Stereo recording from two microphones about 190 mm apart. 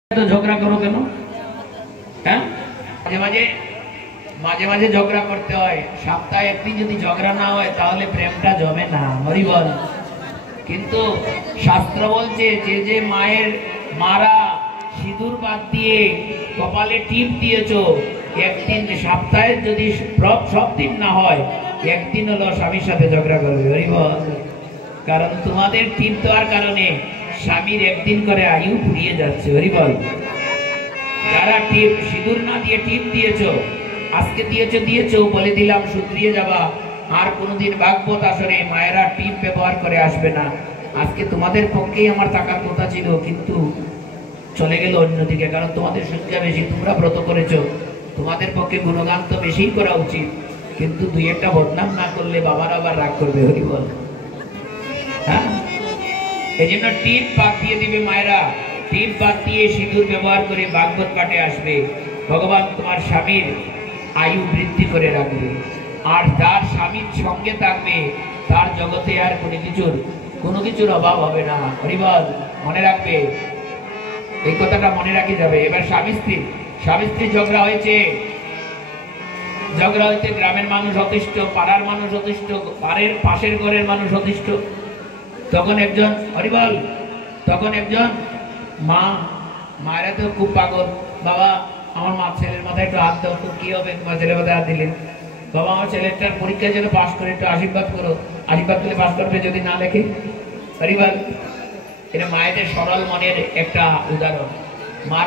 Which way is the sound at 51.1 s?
55° right (ahead or behind).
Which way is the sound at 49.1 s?
55° right (ahead or behind).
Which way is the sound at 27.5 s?
50° right (ahead or behind).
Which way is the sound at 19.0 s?
55° right (ahead or behind).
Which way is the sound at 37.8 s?
55° right (ahead or behind).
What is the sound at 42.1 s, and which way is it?
Speech, 55° right (ahead or behind).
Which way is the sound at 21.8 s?
55° right (ahead or behind).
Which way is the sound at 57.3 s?
55° right (ahead or behind).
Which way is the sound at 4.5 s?
60° right (ahead or behind).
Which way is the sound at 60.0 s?
55° right (ahead or behind).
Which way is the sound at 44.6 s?
55° right (ahead or behind).